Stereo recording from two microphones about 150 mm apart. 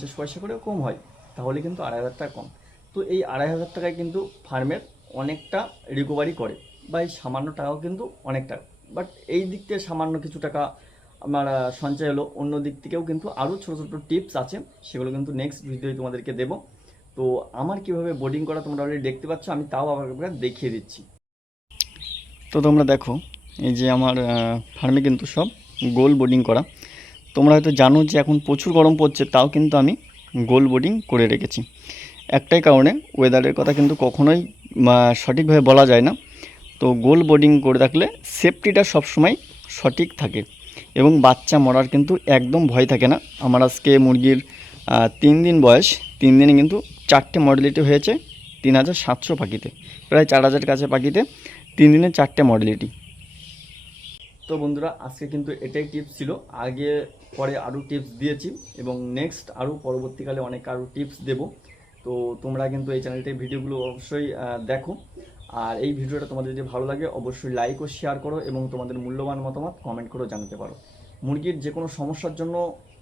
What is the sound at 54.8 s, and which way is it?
Speech, 5° right (ahead or behind).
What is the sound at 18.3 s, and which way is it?
Speech, 5° right (ahead or behind).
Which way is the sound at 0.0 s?
5° right (ahead or behind).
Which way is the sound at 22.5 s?
15° right (ahead or behind).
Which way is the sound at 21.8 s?
15° right (ahead or behind).